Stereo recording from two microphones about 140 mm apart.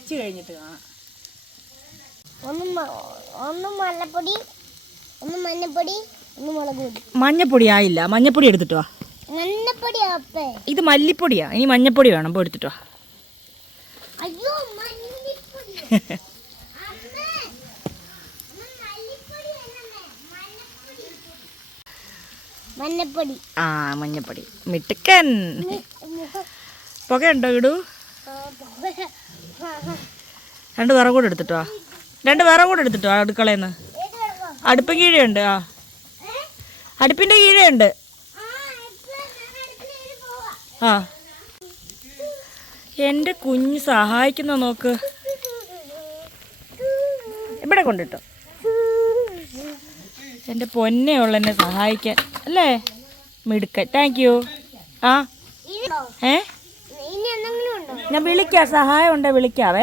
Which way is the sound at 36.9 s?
25° left (ahead or behind).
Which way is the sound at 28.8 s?
10° right (ahead or behind).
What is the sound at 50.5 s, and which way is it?
Speech, centre (ahead or behind).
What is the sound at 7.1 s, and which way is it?
Speech, 15° right (ahead or behind).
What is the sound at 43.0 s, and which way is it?
Speech, 5° left (ahead or behind).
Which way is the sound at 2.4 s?
20° right (ahead or behind).